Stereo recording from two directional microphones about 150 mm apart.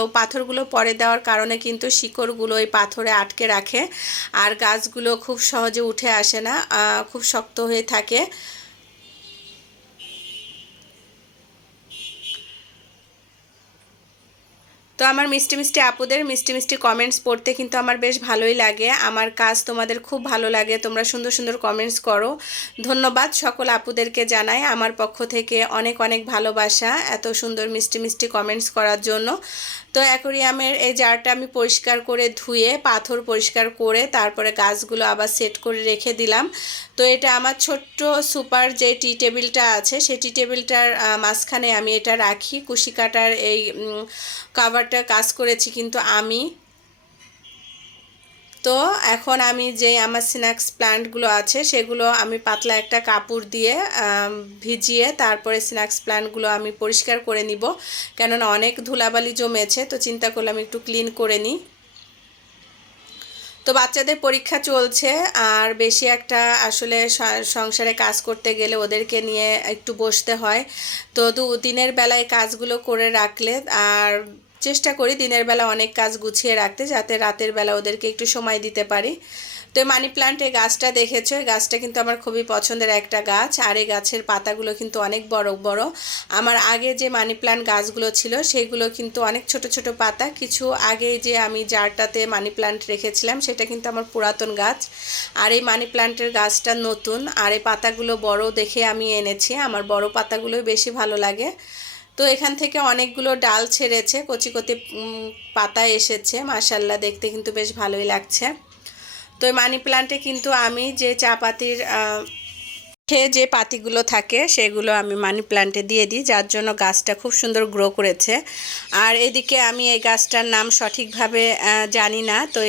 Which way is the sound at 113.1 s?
35° left (ahead or behind).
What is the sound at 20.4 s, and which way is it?
Speech, 15° left (ahead or behind).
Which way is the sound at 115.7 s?
15° left (ahead or behind).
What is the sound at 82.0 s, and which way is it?
Speech, 20° left (ahead or behind).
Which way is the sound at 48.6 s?
25° left (ahead or behind).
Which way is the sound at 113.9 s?
20° left (ahead or behind).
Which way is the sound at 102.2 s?
25° left (ahead or behind).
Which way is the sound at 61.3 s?
25° left (ahead or behind).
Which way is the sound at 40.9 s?
25° left (ahead or behind).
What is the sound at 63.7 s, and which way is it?
Speech, 25° left (ahead or behind).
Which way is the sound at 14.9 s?
10° left (ahead or behind).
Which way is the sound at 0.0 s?
20° left (ahead or behind).